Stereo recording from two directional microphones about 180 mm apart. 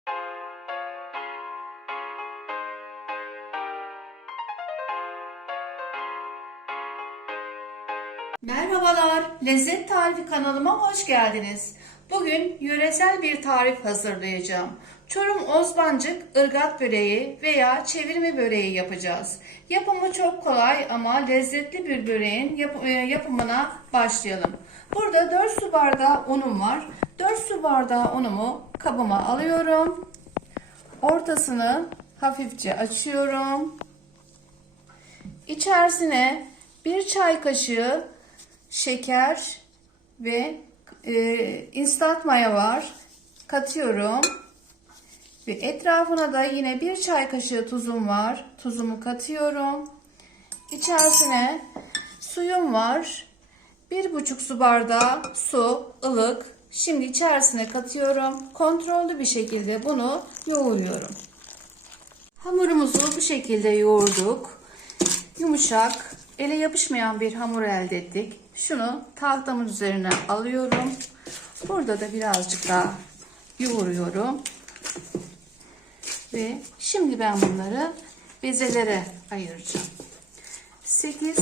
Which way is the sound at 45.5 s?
15° left (ahead or behind).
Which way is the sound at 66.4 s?
10° left (ahead or behind).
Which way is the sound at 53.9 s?
20° left (ahead or behind).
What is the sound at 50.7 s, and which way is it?
Speech, 15° left (ahead or behind).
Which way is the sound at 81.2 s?
10° left (ahead or behind).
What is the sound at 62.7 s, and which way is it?
A woman's voice, 5° left (ahead or behind).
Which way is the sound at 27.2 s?
30° left (ahead or behind).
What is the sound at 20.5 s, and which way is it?
A woman's voice, 60° left (ahead or behind).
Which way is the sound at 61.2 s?
10° left (ahead or behind).